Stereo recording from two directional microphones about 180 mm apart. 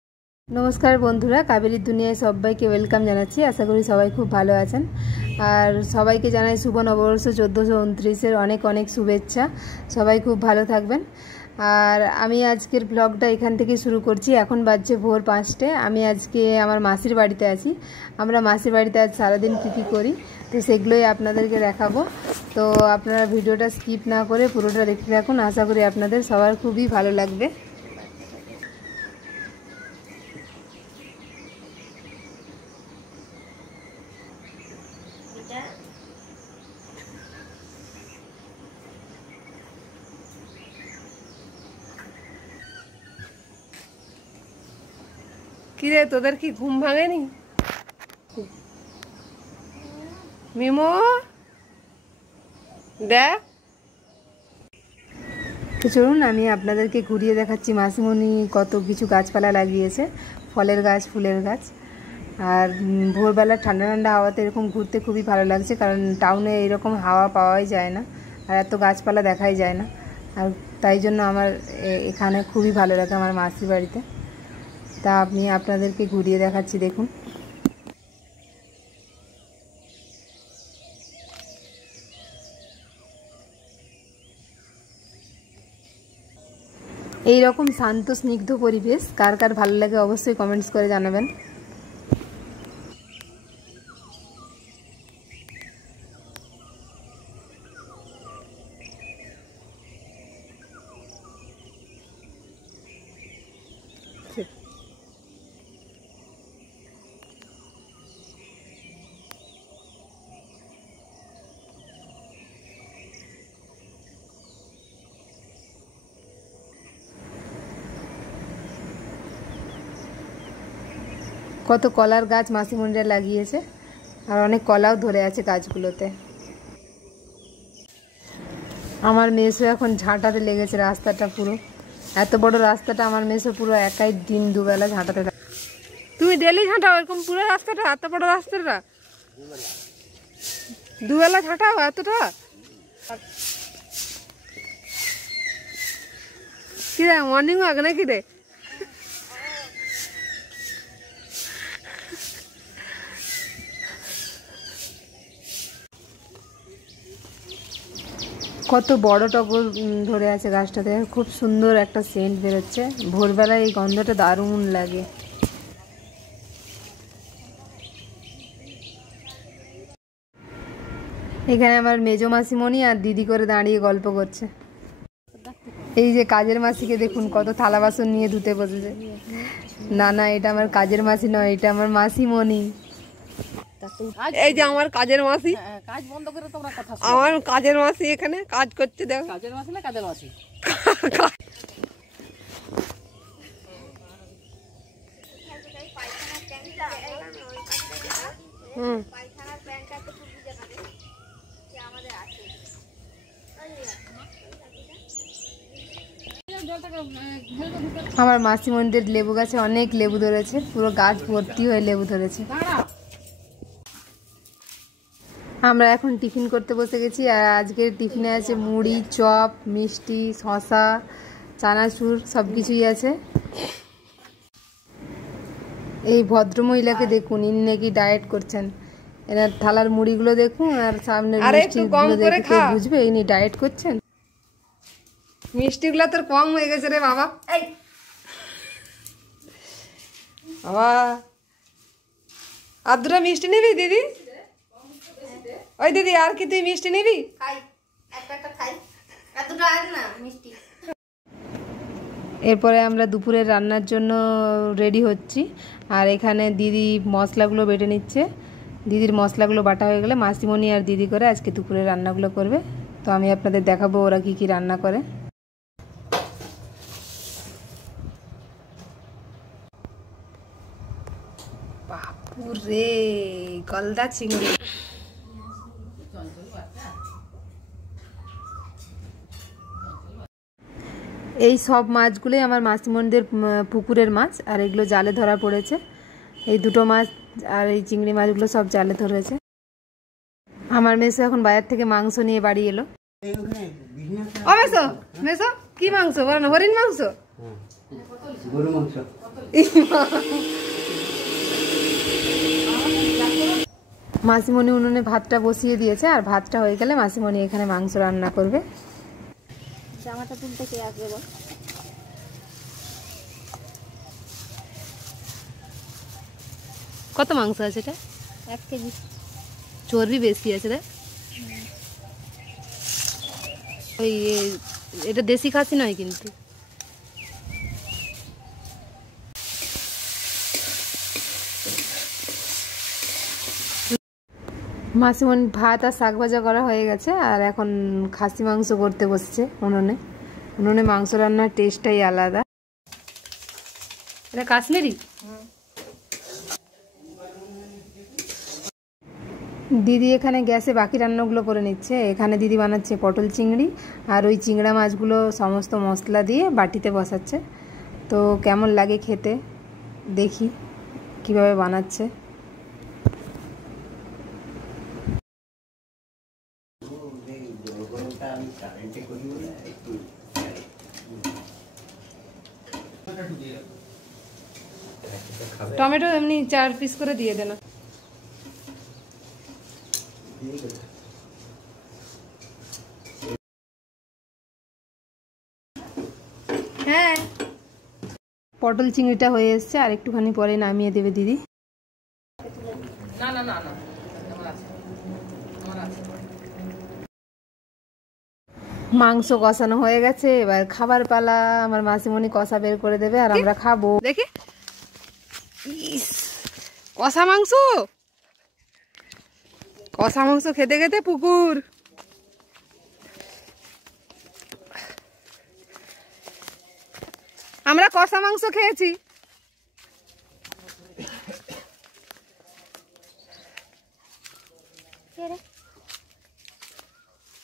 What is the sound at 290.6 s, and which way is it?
A woman's voice, 30° left (ahead or behind).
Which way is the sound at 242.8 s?
Centre (ahead or behind).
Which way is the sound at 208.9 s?
25° left (ahead or behind).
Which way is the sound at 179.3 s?
20° left (ahead or behind).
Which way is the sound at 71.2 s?
15° left (ahead or behind).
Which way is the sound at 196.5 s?
10° right (ahead or behind).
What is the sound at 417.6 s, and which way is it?
Speech, 10° right (ahead or behind).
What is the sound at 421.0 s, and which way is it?
Dog, 50° right (ahead or behind).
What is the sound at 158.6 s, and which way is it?
Speech, 20° left (ahead or behind).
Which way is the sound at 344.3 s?
10° right (ahead or behind).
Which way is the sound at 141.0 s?
15° right (ahead or behind).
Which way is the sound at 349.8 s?
15° left (ahead or behind).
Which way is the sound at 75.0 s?
20° left (ahead or behind).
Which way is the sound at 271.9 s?
5° right (ahead or behind).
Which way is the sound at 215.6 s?
30° left (ahead or behind).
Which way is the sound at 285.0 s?
30° left (ahead or behind).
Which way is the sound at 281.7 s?
30° left (ahead or behind).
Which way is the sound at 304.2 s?
20° left (ahead or behind).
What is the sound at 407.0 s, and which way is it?
Speech, 5° right (ahead or behind).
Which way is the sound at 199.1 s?
10° left (ahead or behind).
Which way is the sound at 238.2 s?
5° right (ahead or behind).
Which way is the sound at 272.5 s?
5° right (ahead or behind).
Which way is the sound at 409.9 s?
5° right (ahead or behind).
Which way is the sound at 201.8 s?
10° left (ahead or behind).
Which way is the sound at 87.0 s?
30° left (ahead or behind).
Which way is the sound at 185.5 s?
5° left (ahead or behind).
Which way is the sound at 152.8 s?
10° right (ahead or behind).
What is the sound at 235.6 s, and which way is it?
A woman's voice, centre (ahead or behind).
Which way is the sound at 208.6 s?
15° left (ahead or behind).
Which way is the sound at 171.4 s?
30° left (ahead or behind).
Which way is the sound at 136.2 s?
10° right (ahead or behind).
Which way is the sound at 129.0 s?
25° left (ahead or behind).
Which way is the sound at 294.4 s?
10° right (ahead or behind).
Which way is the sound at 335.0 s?
35° left (ahead or behind).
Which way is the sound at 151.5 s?
5° right (ahead or behind).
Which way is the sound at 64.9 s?
15° left (ahead or behind).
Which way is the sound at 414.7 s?
15° right (ahead or behind).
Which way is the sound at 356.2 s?
15° left (ahead or behind).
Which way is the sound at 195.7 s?
Centre (ahead or behind).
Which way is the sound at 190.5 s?
10° right (ahead or behind).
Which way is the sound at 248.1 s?
5° right (ahead or behind).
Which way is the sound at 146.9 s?
15° right (ahead or behind).